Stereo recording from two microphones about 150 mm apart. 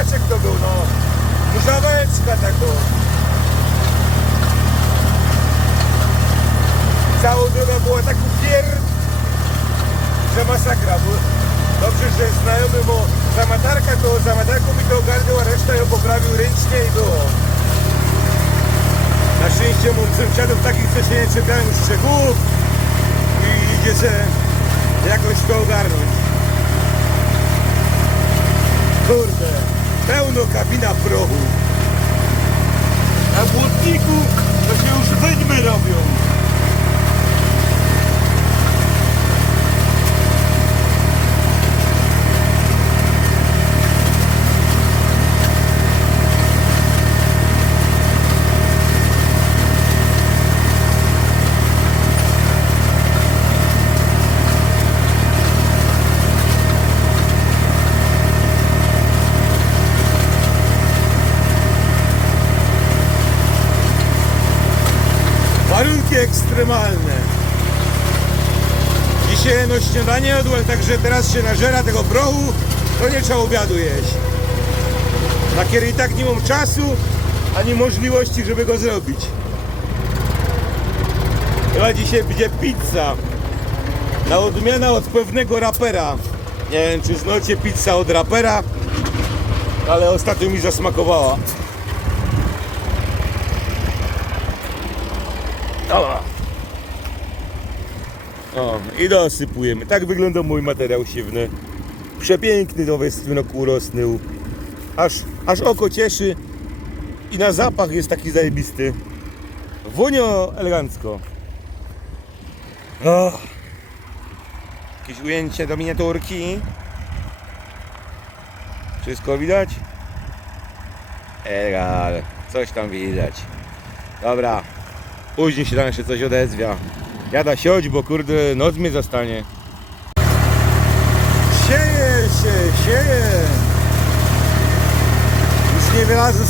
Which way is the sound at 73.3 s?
Centre (ahead or behind).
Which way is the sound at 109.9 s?
30° left (ahead or behind).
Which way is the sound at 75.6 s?
Centre (ahead or behind).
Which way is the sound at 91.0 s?
15° left (ahead or behind).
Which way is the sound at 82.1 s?
5° right (ahead or behind).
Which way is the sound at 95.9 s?
20° left (ahead or behind).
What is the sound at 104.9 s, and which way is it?
Speech, 20° left (ahead or behind).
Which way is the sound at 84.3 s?
25° left (ahead or behind).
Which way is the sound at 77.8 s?
10° right (ahead or behind).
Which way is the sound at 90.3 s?
10° left (ahead or behind).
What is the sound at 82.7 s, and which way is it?
Speech, 10° left (ahead or behind).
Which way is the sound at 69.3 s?
Centre (ahead or behind).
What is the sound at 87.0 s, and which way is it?
Speech, 20° left (ahead or behind).